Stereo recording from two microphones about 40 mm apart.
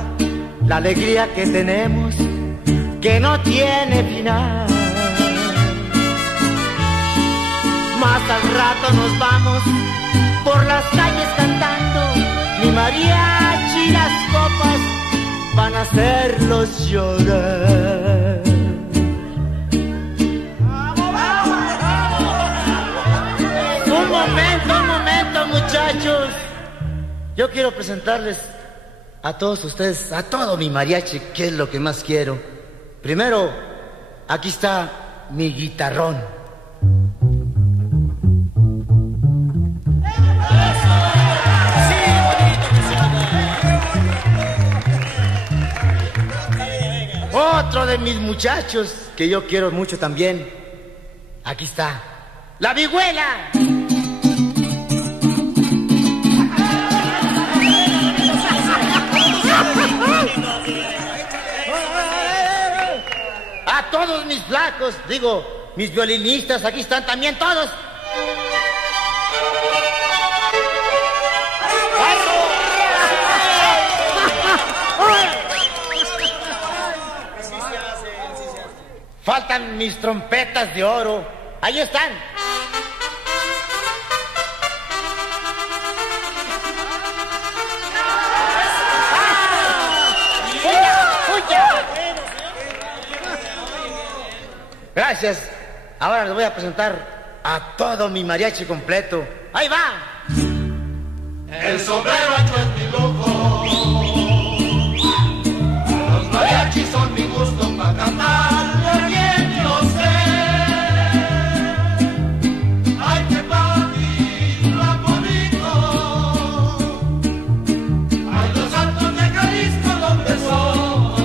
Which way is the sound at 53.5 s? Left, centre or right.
Right.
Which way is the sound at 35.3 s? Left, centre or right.
Right.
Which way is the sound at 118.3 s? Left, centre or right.
Right.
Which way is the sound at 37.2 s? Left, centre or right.
Right.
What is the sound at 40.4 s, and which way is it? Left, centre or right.
Music, right.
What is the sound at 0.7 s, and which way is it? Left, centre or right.
Music, right.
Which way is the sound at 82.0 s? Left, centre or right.
Centre.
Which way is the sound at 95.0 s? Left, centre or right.
Right.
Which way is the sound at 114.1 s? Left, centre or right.
Right.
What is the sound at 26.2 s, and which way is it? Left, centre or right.
Music, right.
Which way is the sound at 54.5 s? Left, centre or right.
Right.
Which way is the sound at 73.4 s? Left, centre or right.
Centre.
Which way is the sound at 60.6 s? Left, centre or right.
Right.